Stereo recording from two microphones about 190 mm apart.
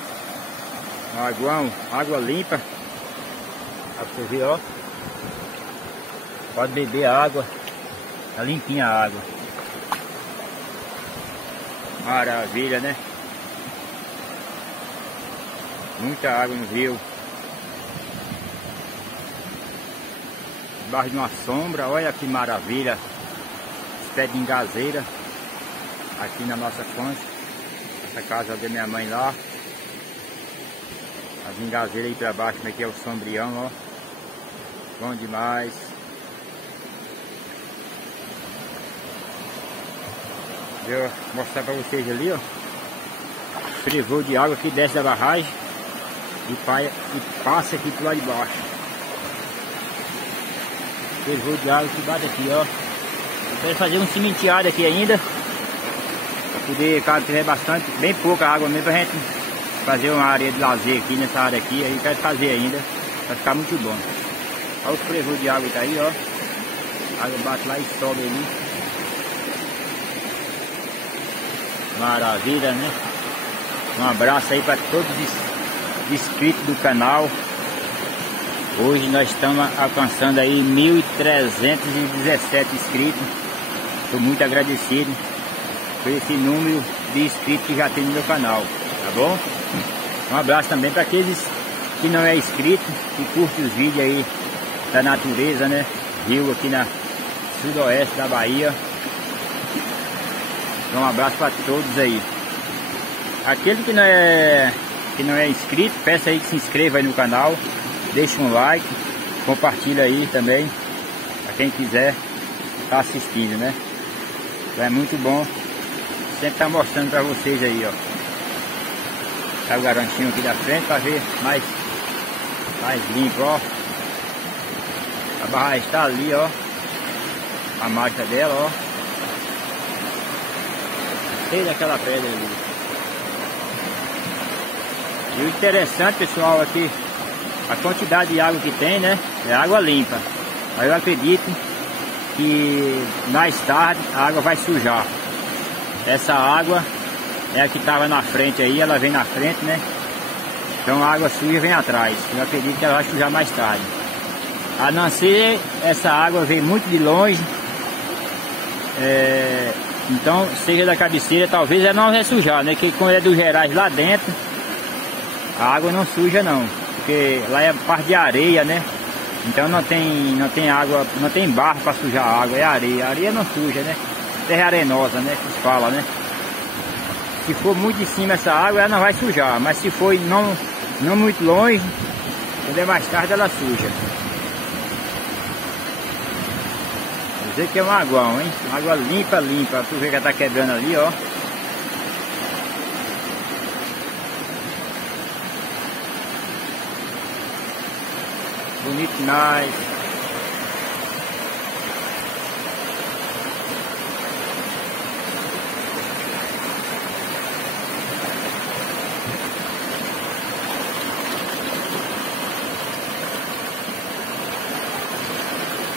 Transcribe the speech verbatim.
Água, água limpa. Pra você ver, ó. Pode beber a água. Tá limpinha a água. Maravilha, né? Muita água no rio. Debaixo de uma sombra, olha que maravilha. Pé de engazeira. Aqui na nossa fonte. Essa casa da minha mãe lá. As engazeiras aí pra baixo, como é que é o sombrião, ó. Bom demais. Vou mostrar pra vocês ali, ó. Frivô de água que desce da barragem e, paia, e passa aqui pro lado de baixo. Frivô de água que bate aqui, ó. Eu quero fazer um cimenteado aqui ainda. Pra poder, caso tiver bastante, bem pouca água mesmo, pra gente fazer uma área de lazer aqui nessa área aqui. Aí quero fazer ainda. Vai ficar muito bom. Olha o frivô de água que tá aí, ó. A água bate lá e sobe ali. Maravilha, né? Um abraço aí para todos os inscritos do canal. Hoje nós estamos alcançando aí mil trezentos e dezessete inscritos. Estou muito agradecido por esse número de inscritos que já tem no meu canal, tá bom? Um abraço também para aqueles que não é inscrito, que curte os vídeos aí da natureza, né? Rio aqui na sudoeste da Bahia. Um abraço para todos aí. Aquele que não é que não é inscrito, peço aí que se inscreva aí no canal, deixa um like, compartilha aí também para quem quiser estar assistindo, né? Então é muito bom sempre estar mostrando para vocês aí, ó. Tá o garantinho aqui da frente para ver mais mais limpo, ó. A barragem está ali, ó. A marca dela, ó. Cheio daquela pedra ali. E o interessante, pessoal, aqui a quantidade de água que tem, né? É água limpa. Aí eu acredito que mais tarde a água vai sujar. Essa água é a que estava na frente aí, ela vem na frente, né? Então a água suja vem atrás. Eu acredito que ela vai sujar mais tarde. A não ser essa água vem muito de longe. É... Então, seja da cabeceira, talvez ela não vai sujar, né? Que quando é do Gerais lá dentro, a água não suja não. Porque lá é parte de areia, né? Então não tem, não tem água, não tem barro para sujar a água, é areia. A areia não suja, né? Terra arenosa, né? Que se fala, né? Se for muito de cima essa água, ela não vai sujar. Mas se for não, não muito longe, quando é mais tarde ela suja. Quer dizer que é um aguão, hein? Uma água limpa, limpa. Tu vê que ela tá quebrando ali, ó. Bonito demais.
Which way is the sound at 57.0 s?
5° left (ahead or behind).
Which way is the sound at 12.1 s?
5° left (ahead or behind).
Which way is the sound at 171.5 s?
5° left (ahead or behind).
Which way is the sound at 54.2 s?
20° left (ahead or behind).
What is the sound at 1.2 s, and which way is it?
Speech, 10° left (ahead or behind).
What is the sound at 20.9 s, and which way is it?
Speech, 5° left (ahead or behind).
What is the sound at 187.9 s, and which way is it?
Speech, 5° left (ahead or behind).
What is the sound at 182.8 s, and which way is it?
Speech, centre (ahead or behind).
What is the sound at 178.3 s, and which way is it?
Speech, 5° left (ahead or behind).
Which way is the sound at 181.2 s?
10° left (ahead or behind).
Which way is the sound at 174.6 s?
5° left (ahead or behind).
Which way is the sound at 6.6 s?
15° left (ahead or behind).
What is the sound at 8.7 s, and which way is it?
Speech, 15° left (ahead or behind).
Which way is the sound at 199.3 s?
10° left (ahead or behind).